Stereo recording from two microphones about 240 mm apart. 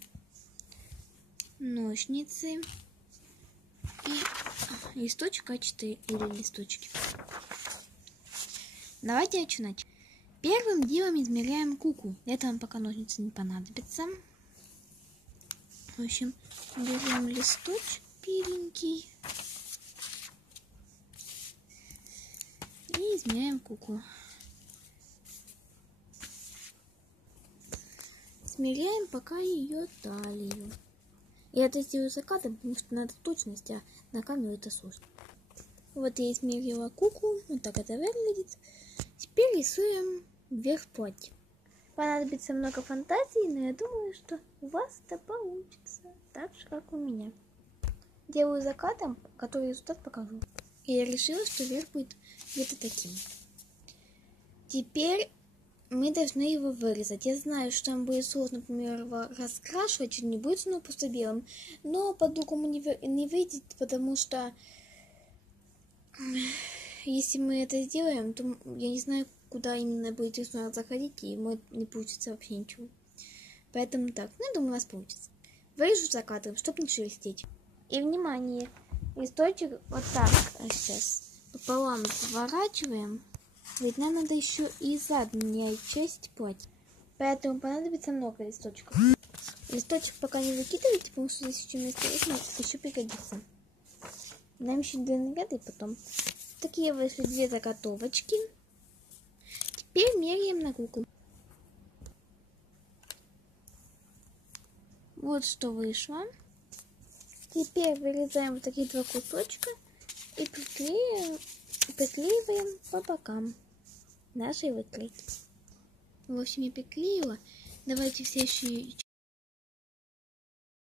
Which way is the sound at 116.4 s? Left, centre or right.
Centre.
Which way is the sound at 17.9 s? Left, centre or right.
Centre.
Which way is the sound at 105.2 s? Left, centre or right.
Centre.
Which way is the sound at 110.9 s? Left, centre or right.
Centre.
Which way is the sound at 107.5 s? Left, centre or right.
Centre.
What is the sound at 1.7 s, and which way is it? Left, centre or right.
Speech, centre.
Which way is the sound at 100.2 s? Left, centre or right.
Centre.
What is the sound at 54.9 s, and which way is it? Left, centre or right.
A woman's voice, centre.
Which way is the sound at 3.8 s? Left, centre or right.
Centre.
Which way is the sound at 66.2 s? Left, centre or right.
Centre.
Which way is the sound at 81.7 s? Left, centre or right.
Centre.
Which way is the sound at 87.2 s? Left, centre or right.
Centre.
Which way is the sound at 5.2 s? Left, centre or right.
Centre.